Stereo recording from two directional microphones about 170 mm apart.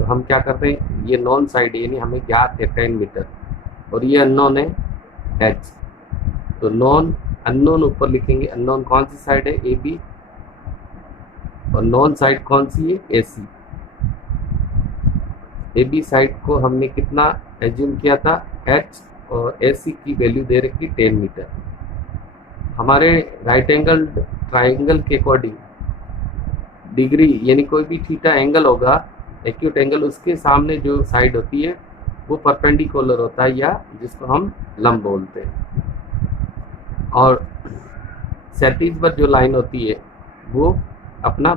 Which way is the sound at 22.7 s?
25° left (ahead or behind).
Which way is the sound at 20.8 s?
30° left (ahead or behind).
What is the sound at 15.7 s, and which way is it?
A man's voice, 30° left (ahead or behind).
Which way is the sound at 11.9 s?
30° left (ahead or behind).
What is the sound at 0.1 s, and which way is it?
A man's voice, 25° left (ahead or behind).